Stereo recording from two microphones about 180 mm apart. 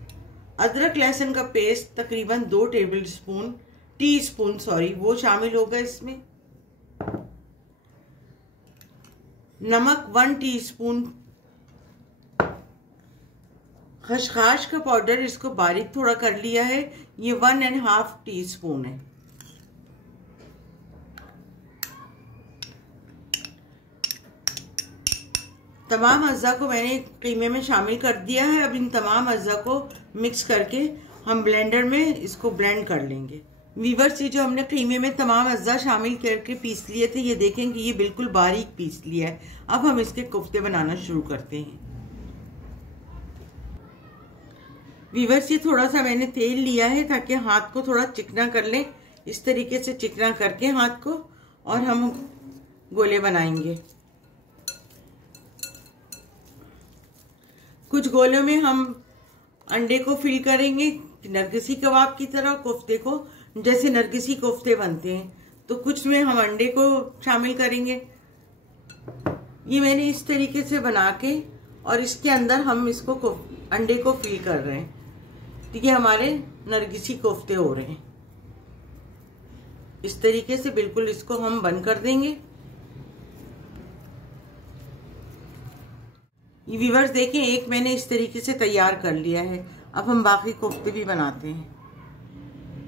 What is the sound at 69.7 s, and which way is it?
A woman's voice, 35° right (ahead or behind).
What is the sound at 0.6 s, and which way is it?
Speech, 35° right (ahead or behind).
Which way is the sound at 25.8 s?
35° right (ahead or behind).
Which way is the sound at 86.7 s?
35° left (ahead or behind).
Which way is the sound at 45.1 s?
30° right (ahead or behind).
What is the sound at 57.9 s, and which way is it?
Speech, 35° right (ahead or behind).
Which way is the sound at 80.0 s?
30° right (ahead or behind).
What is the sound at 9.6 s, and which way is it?
Speech, 35° right (ahead or behind).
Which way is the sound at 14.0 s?
25° right (ahead or behind).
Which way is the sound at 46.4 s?
30° right (ahead or behind).